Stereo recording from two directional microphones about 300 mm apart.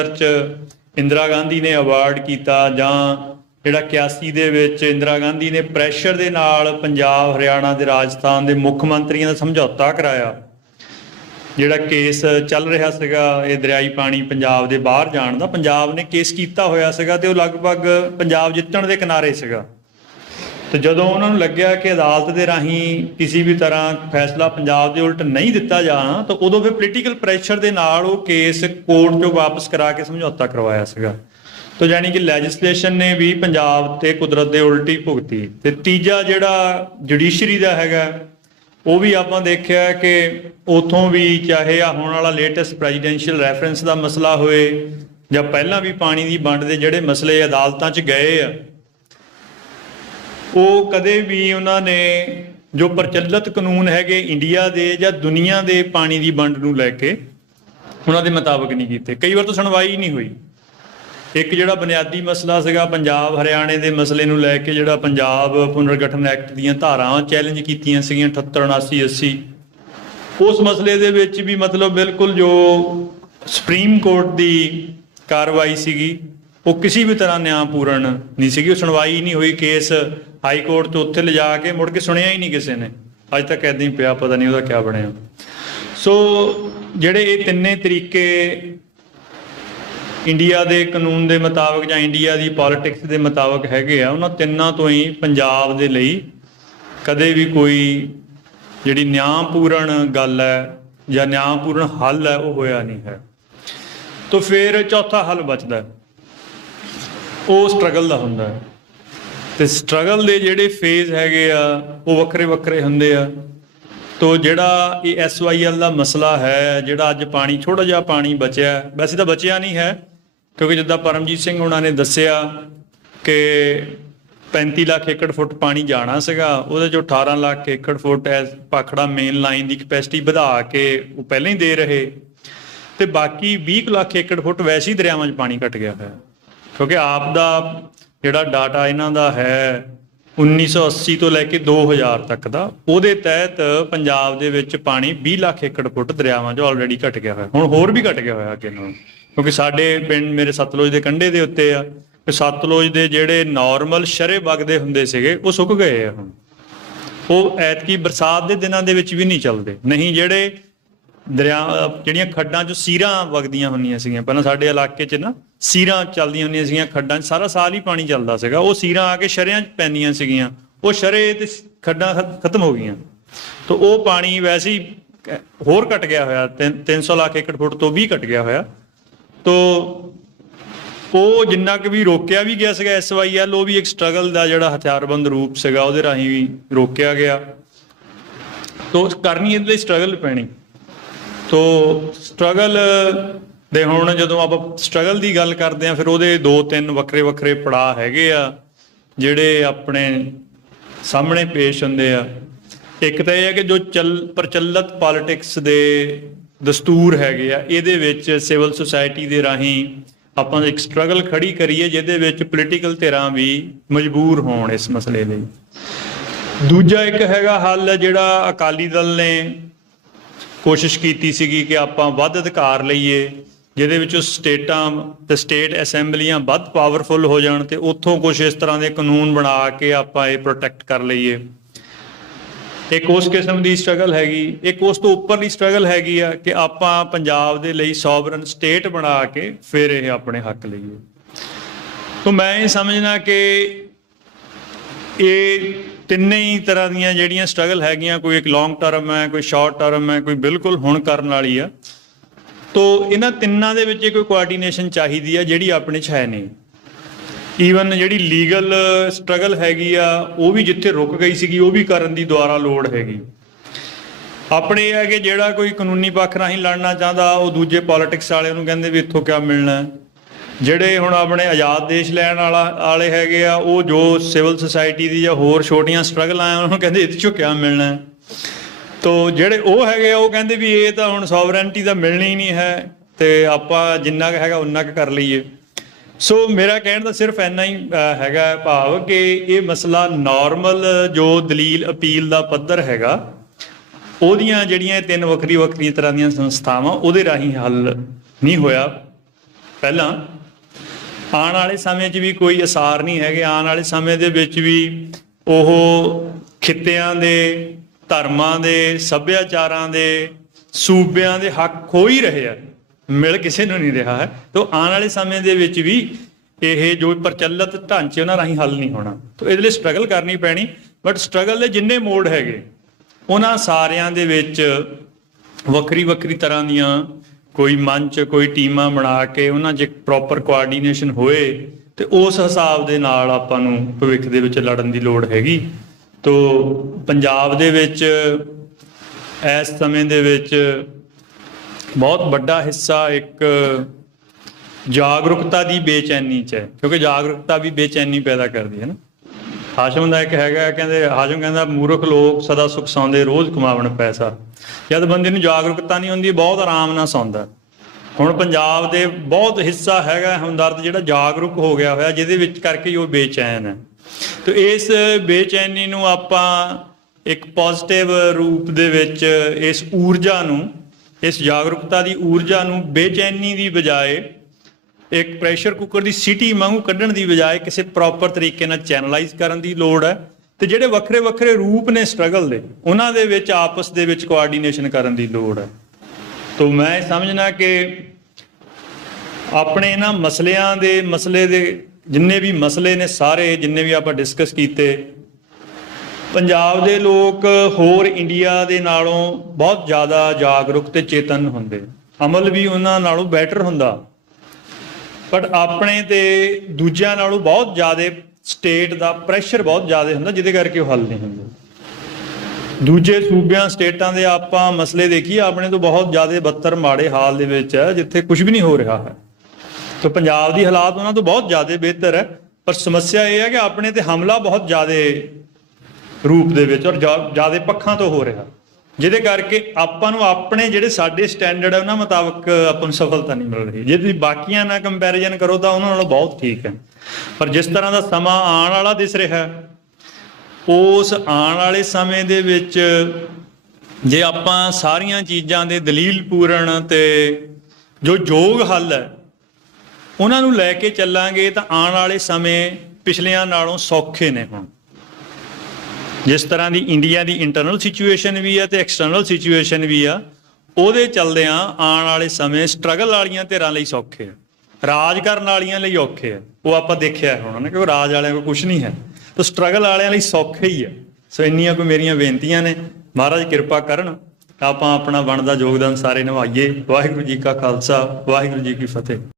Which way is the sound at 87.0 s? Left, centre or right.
Centre.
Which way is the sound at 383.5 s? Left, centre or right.
Centre.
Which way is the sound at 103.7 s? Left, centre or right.
Centre.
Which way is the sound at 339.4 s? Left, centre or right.
Centre.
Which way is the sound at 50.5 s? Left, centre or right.
Right.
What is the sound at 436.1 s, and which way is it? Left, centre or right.
Speech, right.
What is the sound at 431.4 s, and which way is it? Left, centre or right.
A man's voice, centre.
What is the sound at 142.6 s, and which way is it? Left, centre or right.
Speech, right.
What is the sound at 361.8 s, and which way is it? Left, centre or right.
A man's voice, centre.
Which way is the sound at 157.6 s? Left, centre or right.
Centre.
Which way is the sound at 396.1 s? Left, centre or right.
Centre.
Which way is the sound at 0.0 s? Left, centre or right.
Centre.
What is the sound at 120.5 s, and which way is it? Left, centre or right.
A man's voice, centre.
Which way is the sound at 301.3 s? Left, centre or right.
Centre.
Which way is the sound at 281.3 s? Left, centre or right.
Centre.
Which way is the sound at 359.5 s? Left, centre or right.
Centre.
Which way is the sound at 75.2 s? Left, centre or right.
Centre.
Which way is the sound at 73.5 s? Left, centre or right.
Centre.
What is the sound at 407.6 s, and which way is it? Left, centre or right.
A man's voice, centre.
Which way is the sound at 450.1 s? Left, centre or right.
Centre.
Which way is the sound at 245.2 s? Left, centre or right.
Centre.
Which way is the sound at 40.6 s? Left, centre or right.
Right.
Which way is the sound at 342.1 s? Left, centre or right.
Centre.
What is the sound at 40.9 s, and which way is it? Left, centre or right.
Speech, centre.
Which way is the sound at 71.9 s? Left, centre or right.
Centre.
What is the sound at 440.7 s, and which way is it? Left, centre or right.
Speech, right.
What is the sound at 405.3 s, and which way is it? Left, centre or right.
Mantra, centre.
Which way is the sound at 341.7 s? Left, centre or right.
Centre.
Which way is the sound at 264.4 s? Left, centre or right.
Centre.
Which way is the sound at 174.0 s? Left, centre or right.
Centre.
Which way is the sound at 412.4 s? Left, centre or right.
Centre.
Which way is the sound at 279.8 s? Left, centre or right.
Centre.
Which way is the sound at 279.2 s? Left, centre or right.
Centre.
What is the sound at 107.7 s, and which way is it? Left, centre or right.
Speech, centre.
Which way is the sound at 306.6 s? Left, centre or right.
Centre.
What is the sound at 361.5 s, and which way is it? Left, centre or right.
A man's voice, right.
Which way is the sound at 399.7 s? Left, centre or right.
Centre.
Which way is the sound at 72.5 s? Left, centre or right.
Right.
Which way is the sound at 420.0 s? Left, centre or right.
Centre.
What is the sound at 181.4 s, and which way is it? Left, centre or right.
A man's voice, centre.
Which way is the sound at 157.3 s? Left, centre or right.
Right.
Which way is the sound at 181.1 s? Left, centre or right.
Right.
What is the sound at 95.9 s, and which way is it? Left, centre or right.
Speech, centre.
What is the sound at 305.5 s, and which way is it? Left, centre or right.
Music, right.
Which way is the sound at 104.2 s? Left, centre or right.
Centre.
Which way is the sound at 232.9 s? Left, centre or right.
Centre.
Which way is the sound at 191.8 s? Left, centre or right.
Right.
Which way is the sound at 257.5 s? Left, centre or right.
Centre.